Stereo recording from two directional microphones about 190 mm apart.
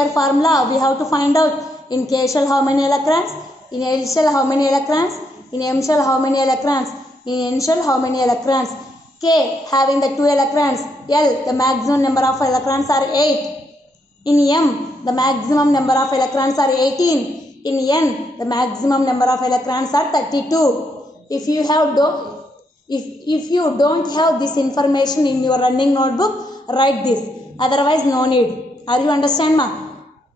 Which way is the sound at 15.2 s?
20° left (ahead or behind).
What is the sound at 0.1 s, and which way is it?
A woman's voice, 20° left (ahead or behind).